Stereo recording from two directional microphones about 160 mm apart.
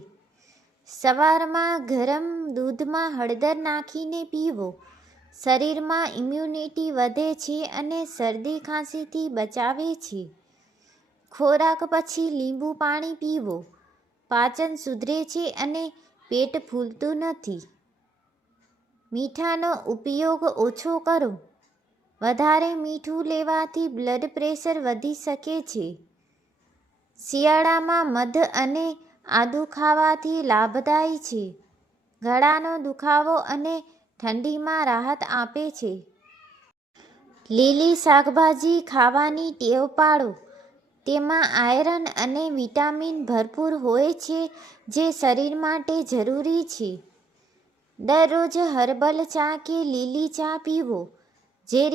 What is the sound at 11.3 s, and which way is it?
A child's voice, 20° right (ahead or behind).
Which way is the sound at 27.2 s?
20° right (ahead or behind).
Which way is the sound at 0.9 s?
20° right (ahead or behind).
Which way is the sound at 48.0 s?
25° right (ahead or behind).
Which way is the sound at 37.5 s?
25° right (ahead or behind).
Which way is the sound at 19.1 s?
20° right (ahead or behind).